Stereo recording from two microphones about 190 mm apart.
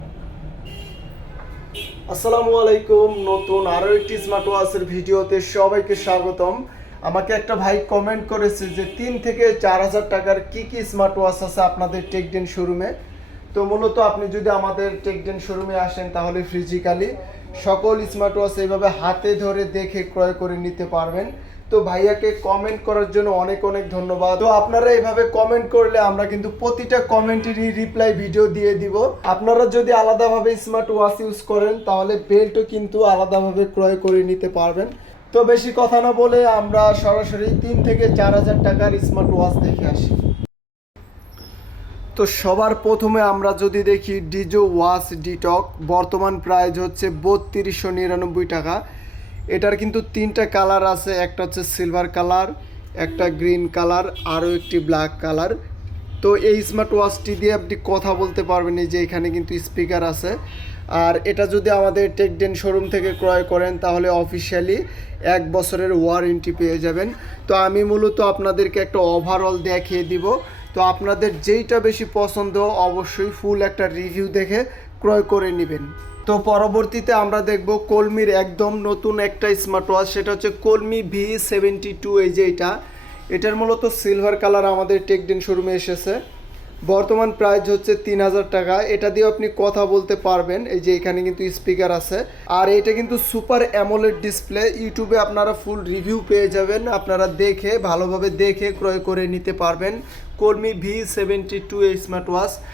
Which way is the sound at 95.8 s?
25° left (ahead or behind).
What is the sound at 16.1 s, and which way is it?
A man's voice, 20° left (ahead or behind).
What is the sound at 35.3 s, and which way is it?
A man's voice, 25° left (ahead or behind).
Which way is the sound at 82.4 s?
5° left (ahead or behind).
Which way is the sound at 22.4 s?
15° left (ahead or behind).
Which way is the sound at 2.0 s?
20° left (ahead or behind).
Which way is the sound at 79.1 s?
10° left (ahead or behind).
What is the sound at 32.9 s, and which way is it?
Speech, 30° left (ahead or behind).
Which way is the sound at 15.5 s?
5° left (ahead or behind).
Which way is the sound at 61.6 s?
Centre (ahead or behind).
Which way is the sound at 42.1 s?
10° left (ahead or behind).